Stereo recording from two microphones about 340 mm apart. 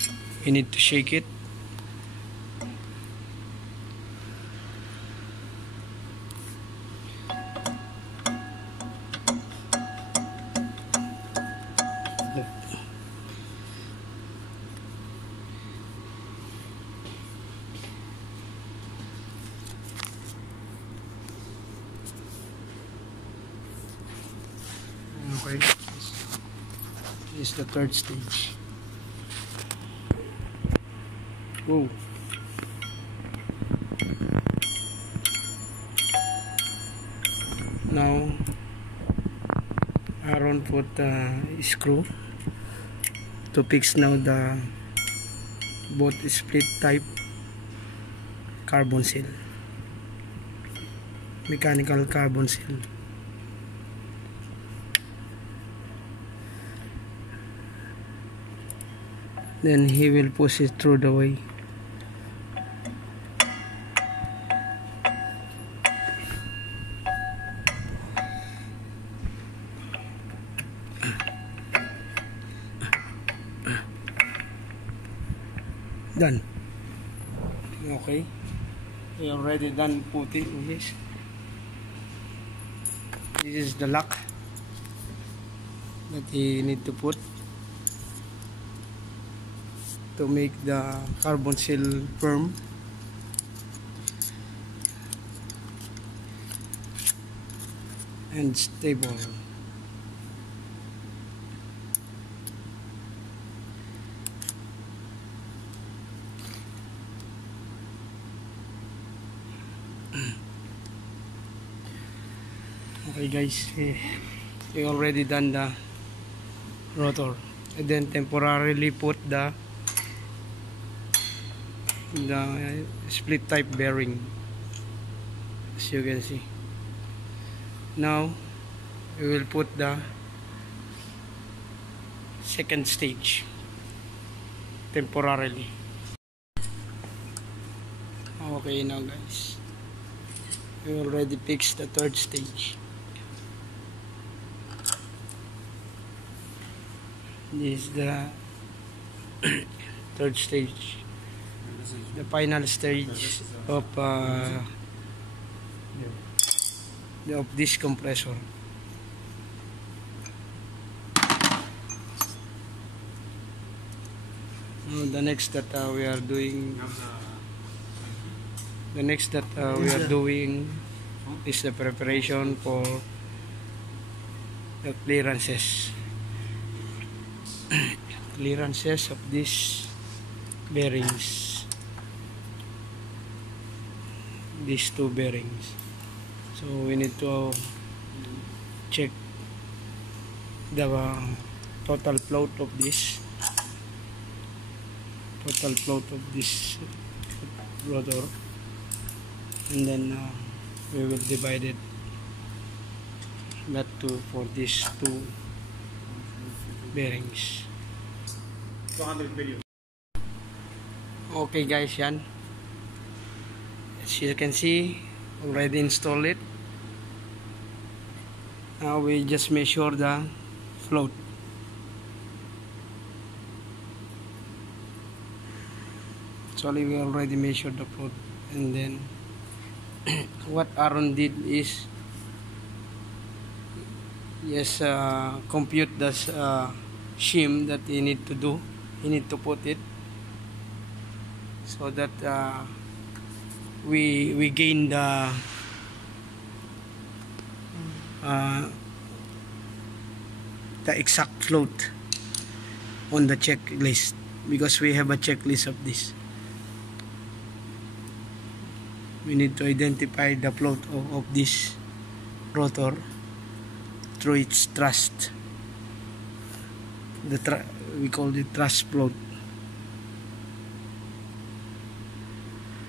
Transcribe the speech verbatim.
You need to shake it. Okay, this is the third stage. Whoa. Now Aaron put the screw to fix now the both split type carbon seal, mechanical carbon seal. Then he will push it through the way. Done. Okay. We already done putting this. This is the lock that he need to put to make the carbon seal firm. And stable. Okay guys, we already done the rotor, and then temporarily put the the split type bearing, as you can see. Now we will put the second stage temporarily. Okay, now guys, we already fixed the third stage. This is the third stage, the final stage of uh, of this compressor. Now the next that uh, we are doing, the next that uh, we are doing is the preparation for the clearances. Clearances of these bearings, these two bearings. So we need to check the uh, total float of this, total float of this rotor, and then uh, we will divide it that two for these two bearings. Okay guys, yan, as you can see, already installed it. Now we just measure the float. Actually we already measured the float, and then what Aaron did is yes uh, compute the uh, shim that he need to do. He need to put it so that uh, we we gain the uh, the exact float on the checklist, because we have a checklist of this. We need to identify the float of, of this rotor through its thrust. The thr we call it thrust float.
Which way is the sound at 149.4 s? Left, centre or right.
Centre.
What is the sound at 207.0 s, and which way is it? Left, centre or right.
Speech, centre.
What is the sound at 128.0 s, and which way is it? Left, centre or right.
Speech, centre.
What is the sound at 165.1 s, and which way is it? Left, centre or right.
Speech, centre.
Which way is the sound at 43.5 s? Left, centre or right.
Left.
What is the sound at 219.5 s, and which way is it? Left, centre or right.
Speech, centre.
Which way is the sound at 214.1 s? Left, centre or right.
Centre.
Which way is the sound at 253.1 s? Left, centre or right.
Centre.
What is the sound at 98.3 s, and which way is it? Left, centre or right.
Speech, centre.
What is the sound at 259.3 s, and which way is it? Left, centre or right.
Speech, centre.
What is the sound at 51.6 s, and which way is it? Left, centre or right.
Speech, left.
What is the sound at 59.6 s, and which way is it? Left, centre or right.
Speech, left.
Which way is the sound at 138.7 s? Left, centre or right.
Centre.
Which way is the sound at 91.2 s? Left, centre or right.
Centre.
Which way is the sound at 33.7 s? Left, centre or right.
Right.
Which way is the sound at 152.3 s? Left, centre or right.
Centre.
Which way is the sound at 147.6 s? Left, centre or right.
Centre.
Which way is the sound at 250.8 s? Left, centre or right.
Centre.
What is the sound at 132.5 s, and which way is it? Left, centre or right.
Speech, centre.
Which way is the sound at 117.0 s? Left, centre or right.
Centre.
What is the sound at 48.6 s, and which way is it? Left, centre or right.
Speech, left.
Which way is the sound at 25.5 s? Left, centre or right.
Right.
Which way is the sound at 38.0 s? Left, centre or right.
Left.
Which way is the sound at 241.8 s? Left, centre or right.
Centre.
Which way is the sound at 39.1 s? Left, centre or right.
Right.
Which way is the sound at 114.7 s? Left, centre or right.
Centre.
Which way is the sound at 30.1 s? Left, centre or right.
Right.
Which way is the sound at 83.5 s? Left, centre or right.
Centre.